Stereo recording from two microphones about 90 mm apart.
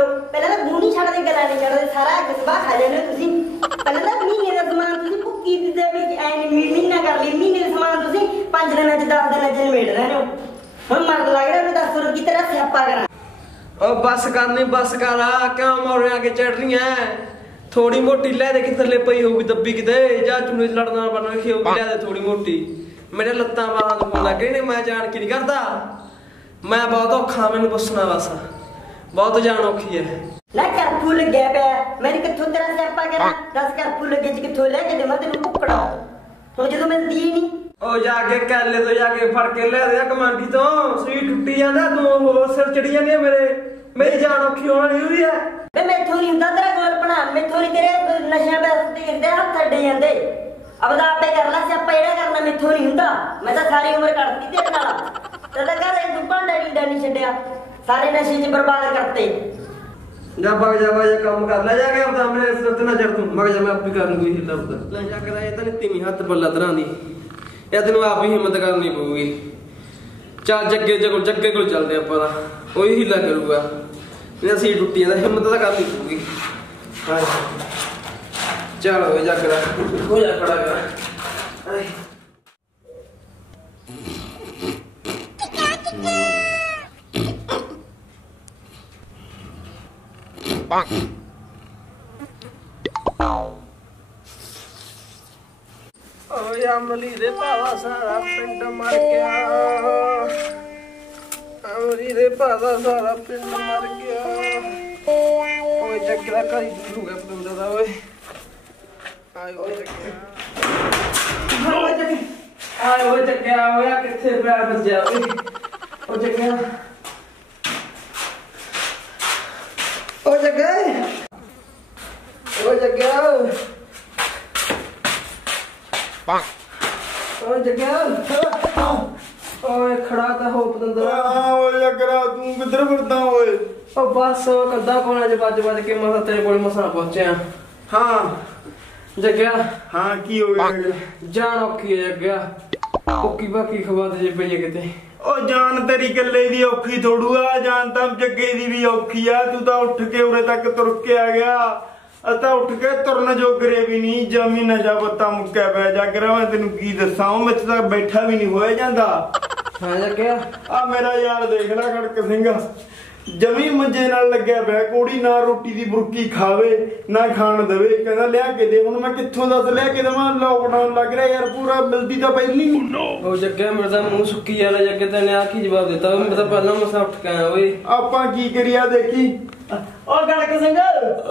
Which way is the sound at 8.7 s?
Centre (ahead or behind).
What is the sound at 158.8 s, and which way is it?
A man's voice, 20° right (ahead or behind).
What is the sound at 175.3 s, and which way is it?
A man's voice, 15° left (ahead or behind).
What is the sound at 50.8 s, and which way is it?
A woman's voice, 5° left (ahead or behind).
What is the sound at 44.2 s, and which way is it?
A man's voice, 10° right (ahead or behind).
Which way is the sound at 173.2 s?
15° left (ahead or behind).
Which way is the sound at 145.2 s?
15° right (ahead or behind).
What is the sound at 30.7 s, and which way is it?
A woman's voice, 5° left (ahead or behind).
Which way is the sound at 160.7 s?
10° right (ahead or behind).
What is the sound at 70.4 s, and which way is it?
A man's voice, 15° left (ahead or behind).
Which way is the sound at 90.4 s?
5° left (ahead or behind).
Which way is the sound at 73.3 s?
15° left (ahead or behind).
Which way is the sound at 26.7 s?
Centre (ahead or behind).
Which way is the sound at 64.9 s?
15° left (ahead or behind).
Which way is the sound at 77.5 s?
10° left (ahead or behind).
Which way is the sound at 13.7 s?
10° right (ahead or behind).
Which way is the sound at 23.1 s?
5° right (ahead or behind).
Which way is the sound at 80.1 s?
15° left (ahead or behind).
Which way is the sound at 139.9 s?
10° right (ahead or behind).